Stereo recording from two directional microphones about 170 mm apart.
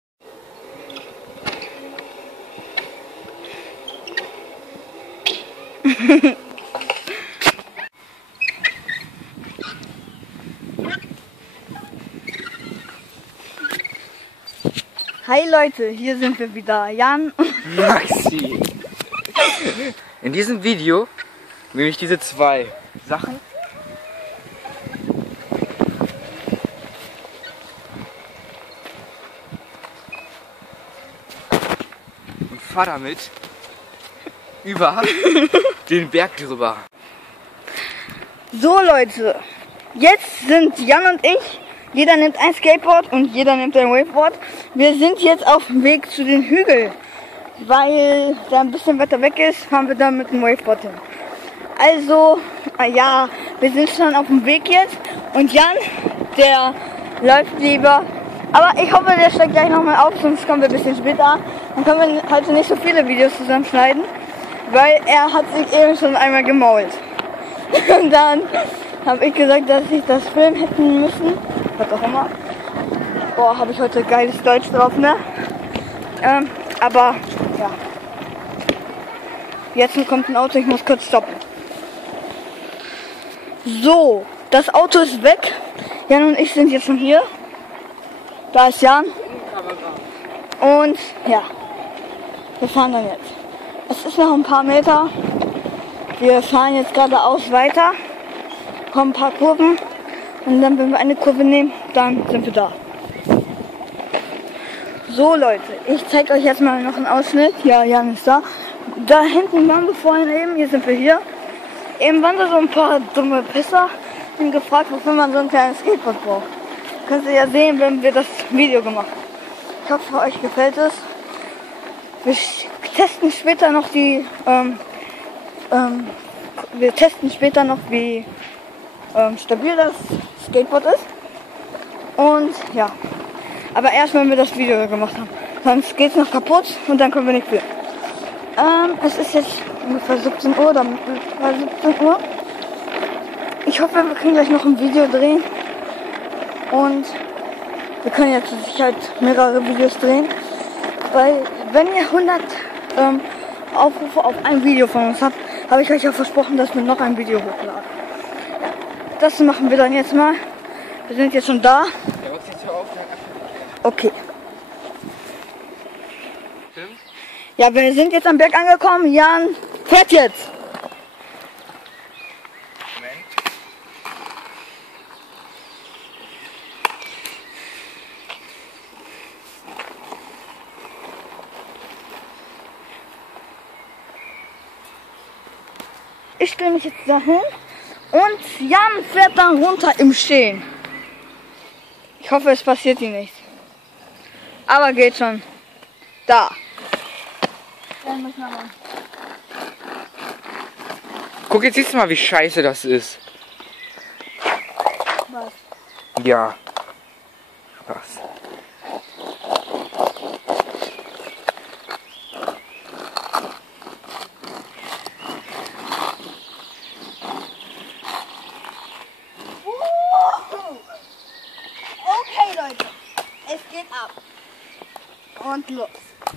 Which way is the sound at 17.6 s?
10° right (ahead or behind).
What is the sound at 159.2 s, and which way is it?
A woman's voice, 15° left (ahead or behind).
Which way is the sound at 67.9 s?
20° left (ahead or behind).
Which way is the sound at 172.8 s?
5° left (ahead or behind).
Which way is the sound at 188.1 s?
10° left (ahead or behind).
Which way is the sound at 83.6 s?
35° left (ahead or behind).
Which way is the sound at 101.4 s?
10° left (ahead or behind).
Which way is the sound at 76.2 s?
15° left (ahead or behind).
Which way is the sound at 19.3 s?
Centre (ahead or behind).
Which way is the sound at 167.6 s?
45° left (ahead or behind).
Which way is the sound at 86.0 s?
20° left (ahead or behind).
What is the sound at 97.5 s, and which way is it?
Speech, 15° left (ahead or behind).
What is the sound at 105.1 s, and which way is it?
Speech, 30° left (ahead or behind).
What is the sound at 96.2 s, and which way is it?
Speech, 40° left (ahead or behind).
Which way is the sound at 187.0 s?
40° right (ahead or behind).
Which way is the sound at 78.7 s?
40° right (ahead or behind).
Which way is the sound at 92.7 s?
30° left (ahead or behind).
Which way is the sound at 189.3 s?
35° left (ahead or behind).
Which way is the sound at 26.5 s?
55° right (ahead or behind).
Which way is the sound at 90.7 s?
20° left (ahead or behind).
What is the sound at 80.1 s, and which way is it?
Speech, 15° left (ahead or behind).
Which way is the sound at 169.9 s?
35° left (ahead or behind).